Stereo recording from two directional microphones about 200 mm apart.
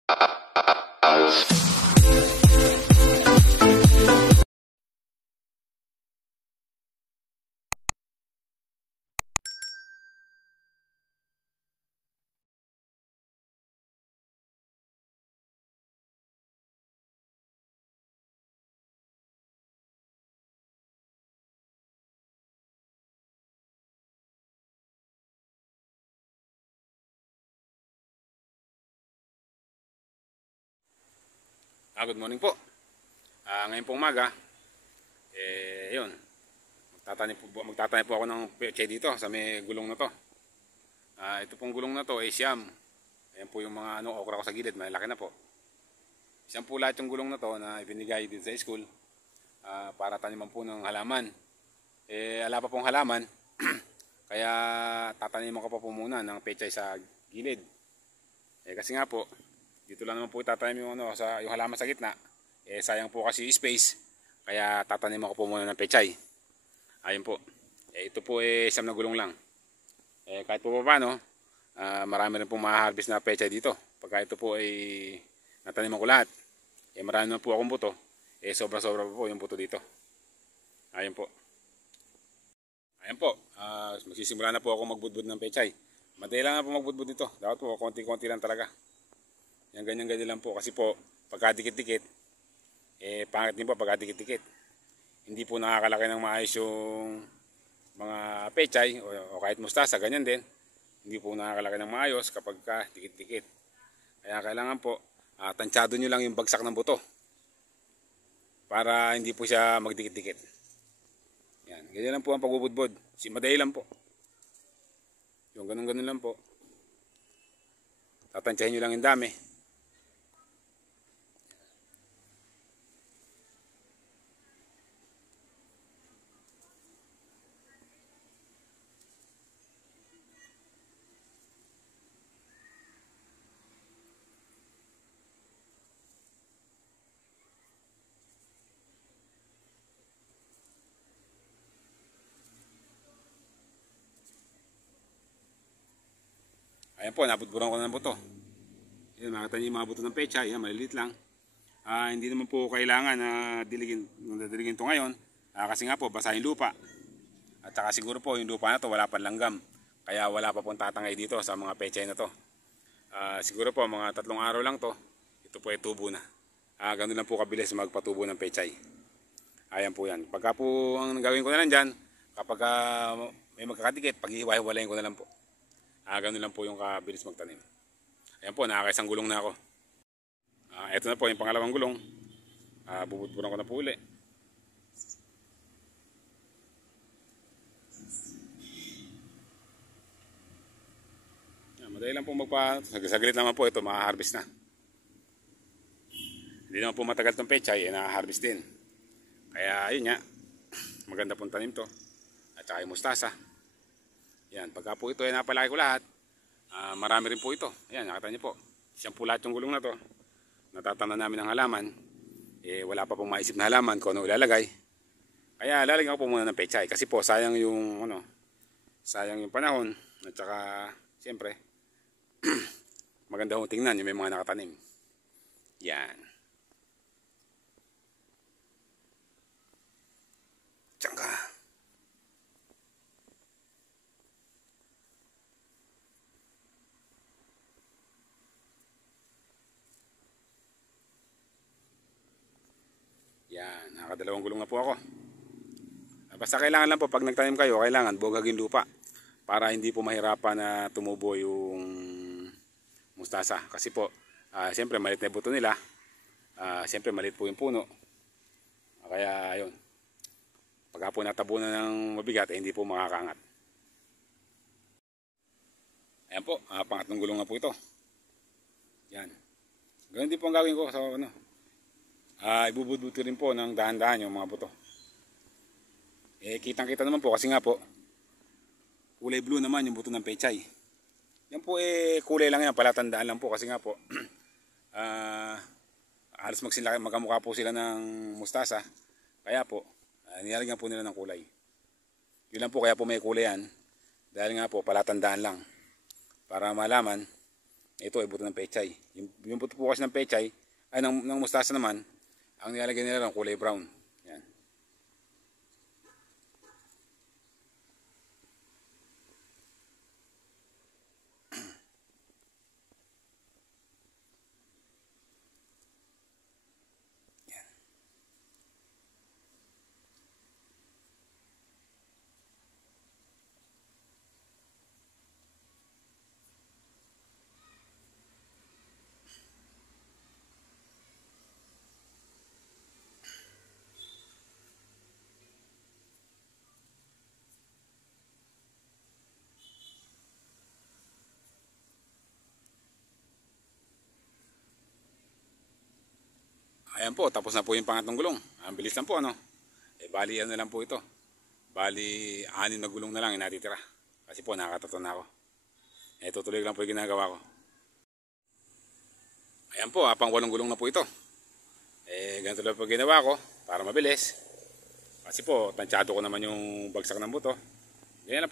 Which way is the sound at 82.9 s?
Centre (ahead or behind).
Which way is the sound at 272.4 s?
Centre (ahead or behind).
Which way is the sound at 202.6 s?
5° left (ahead or behind).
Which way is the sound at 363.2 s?
25° right (ahead or behind).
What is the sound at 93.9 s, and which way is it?
Speech, centre (ahead or behind).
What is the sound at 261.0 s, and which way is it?
Speech, 10° left (ahead or behind).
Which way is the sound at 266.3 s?
Centre (ahead or behind).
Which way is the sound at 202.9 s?
5° left (ahead or behind).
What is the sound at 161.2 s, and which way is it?
A man's voice, 5° left (ahead or behind).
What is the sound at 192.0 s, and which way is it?
Speech, 5° left (ahead or behind).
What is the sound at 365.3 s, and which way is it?
Speech, 5° left (ahead or behind).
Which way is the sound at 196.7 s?
5° left (ahead or behind).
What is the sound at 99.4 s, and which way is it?
Speech, 5° right (ahead or behind).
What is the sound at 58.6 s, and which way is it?
Speech, 20° left (ahead or behind).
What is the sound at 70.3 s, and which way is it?
Speech, 5° right (ahead or behind).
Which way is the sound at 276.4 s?
Centre (ahead or behind).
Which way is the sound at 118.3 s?
10° left (ahead or behind).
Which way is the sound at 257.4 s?
25° left (ahead or behind).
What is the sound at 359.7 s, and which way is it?
Speech, centre (ahead or behind).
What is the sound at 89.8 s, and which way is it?
Speech, 5° right (ahead or behind).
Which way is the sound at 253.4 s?
5° left (ahead or behind).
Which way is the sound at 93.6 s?
15° right (ahead or behind).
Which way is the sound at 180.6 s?
5° left (ahead or behind).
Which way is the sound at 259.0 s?
25° left (ahead or behind).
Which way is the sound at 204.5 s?
5° left (ahead or behind).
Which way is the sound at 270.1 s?
Centre (ahead or behind).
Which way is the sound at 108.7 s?
Centre (ahead or behind).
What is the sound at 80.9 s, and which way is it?
Speech, 5° left (ahead or behind).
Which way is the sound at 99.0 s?
25° right (ahead or behind).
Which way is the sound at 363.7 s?
5° right (ahead or behind).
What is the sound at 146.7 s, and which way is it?
A man's voice, 5° left (ahead or behind).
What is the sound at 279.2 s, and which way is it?
A man's voice, 5° left (ahead or behind).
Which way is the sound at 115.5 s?
5° left (ahead or behind).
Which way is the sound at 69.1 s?
10° left (ahead or behind).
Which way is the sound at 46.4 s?
5° left (ahead or behind).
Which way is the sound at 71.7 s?
15° left (ahead or behind).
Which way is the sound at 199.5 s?
5° left (ahead or behind).